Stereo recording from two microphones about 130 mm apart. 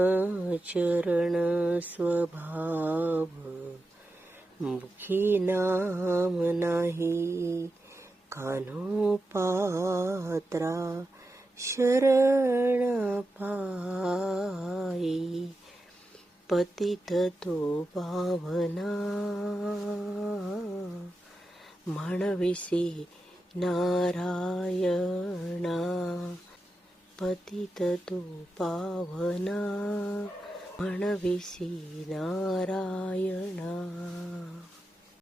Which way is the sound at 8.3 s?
20° right (ahead or behind).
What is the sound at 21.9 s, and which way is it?
Mantra, 5° left (ahead or behind).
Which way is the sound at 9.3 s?
20° right (ahead or behind).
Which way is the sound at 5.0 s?
15° right (ahead or behind).